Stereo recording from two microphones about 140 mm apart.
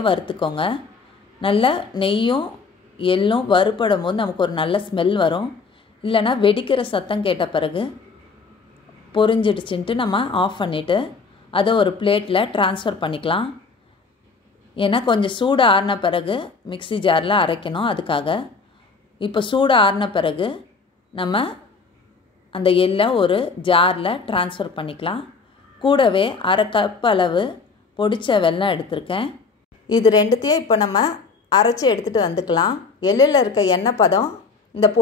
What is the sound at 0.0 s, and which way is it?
A woman's voice, 35° left (ahead or behind).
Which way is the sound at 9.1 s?
35° left (ahead or behind).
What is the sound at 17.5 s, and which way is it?
A woman's voice, 35° left (ahead or behind).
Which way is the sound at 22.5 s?
40° left (ahead or behind).